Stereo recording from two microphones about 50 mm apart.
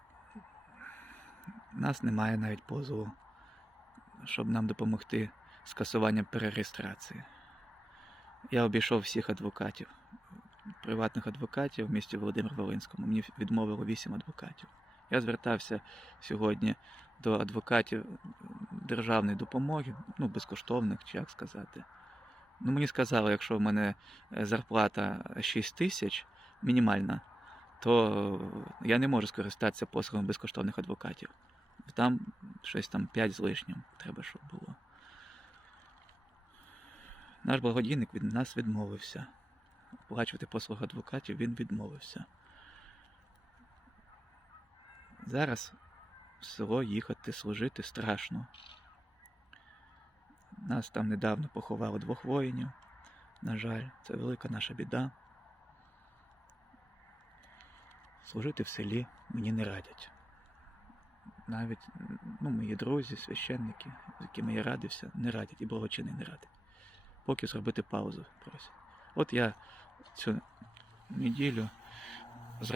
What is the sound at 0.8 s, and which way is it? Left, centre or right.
Snort, left.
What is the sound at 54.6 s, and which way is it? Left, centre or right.
Speech, centre.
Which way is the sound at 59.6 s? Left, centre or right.
Left.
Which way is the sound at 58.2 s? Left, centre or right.
Left.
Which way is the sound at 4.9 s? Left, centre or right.
Centre.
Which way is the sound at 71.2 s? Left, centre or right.
Centre.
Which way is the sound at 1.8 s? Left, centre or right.
Centre.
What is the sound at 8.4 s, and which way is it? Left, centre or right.
Speech, centre.